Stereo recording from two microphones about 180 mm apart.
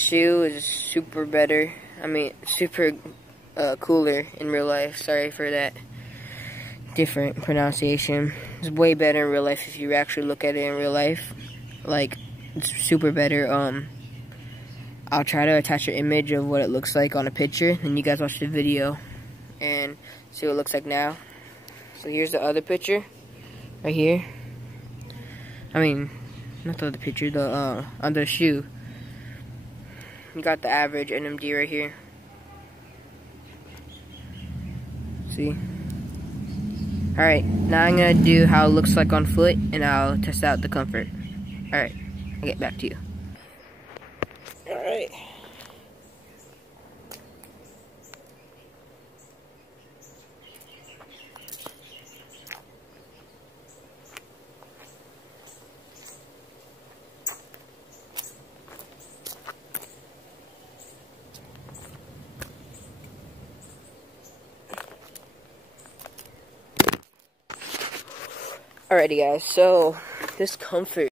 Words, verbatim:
shoe is super better. I mean, super uh, cooler in real life. Sorry for that different pronunciation. It's way better in real life if you actually look at it in real life. Like, it's super better. Um, I'll try to attach an image of what it looks like on a picture, and you guys watch the video and see what it looks like now. So here's the other picture, right here. I mean, not the other picture, the uh, on the shoe. You got the average N M D right here. See? Alright, now I'm going to do how it looks like on foot, and I'll test out the comfort. Alright, I'll get back to you. Alright. Alrighty guys, so this comfort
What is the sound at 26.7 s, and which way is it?
Speech, 10° left (ahead or behind).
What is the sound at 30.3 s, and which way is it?
Speech, 10° left (ahead or behind).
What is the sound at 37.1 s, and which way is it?
Speech, 10° left (ahead or behind).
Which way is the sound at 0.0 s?
10° left (ahead or behind).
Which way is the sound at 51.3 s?
20° right (ahead or behind).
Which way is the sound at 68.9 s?
Centre (ahead or behind).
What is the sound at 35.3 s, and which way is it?
Speech, 10° left (ahead or behind).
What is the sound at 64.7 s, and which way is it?
Biting, 20° left (ahead or behind).